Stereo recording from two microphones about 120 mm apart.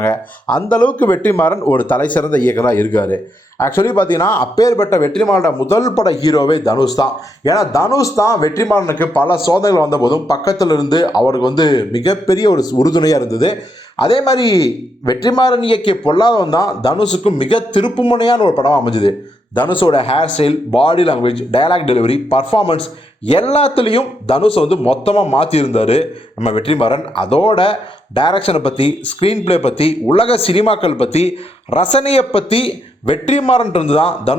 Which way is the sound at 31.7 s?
75° left (ahead or behind).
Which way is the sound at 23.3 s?
65° left (ahead or behind).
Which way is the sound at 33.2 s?
70° left (ahead or behind).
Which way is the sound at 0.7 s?
10° left (ahead or behind).